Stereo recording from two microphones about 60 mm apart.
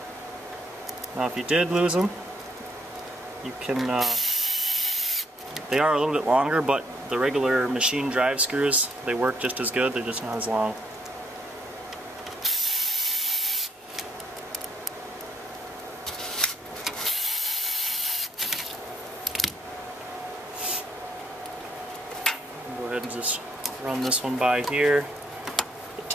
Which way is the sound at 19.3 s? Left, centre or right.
Centre.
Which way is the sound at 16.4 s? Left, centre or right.
Centre.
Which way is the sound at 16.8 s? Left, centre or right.
Centre.